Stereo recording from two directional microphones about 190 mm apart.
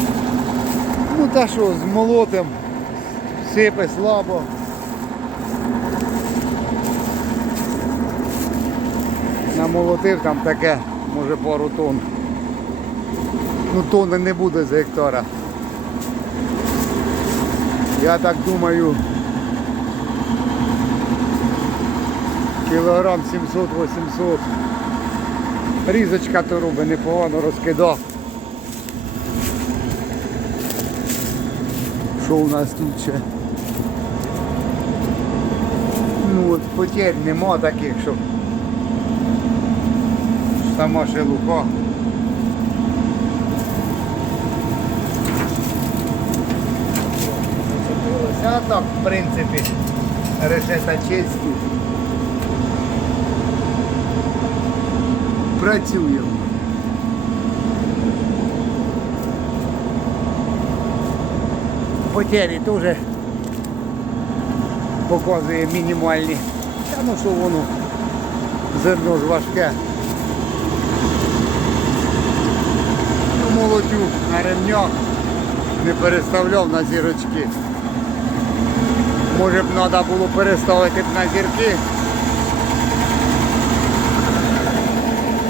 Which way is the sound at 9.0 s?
45° left (ahead or behind).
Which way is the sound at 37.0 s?
15° right (ahead or behind).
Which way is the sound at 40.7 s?
10° right (ahead or behind).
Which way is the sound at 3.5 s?
5° right (ahead or behind).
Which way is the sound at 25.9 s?
5° left (ahead or behind).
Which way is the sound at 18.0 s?
20° right (ahead or behind).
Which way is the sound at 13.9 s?
20° right (ahead or behind).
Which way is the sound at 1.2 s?
10° right (ahead or behind).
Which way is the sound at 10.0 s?
5° right (ahead or behind).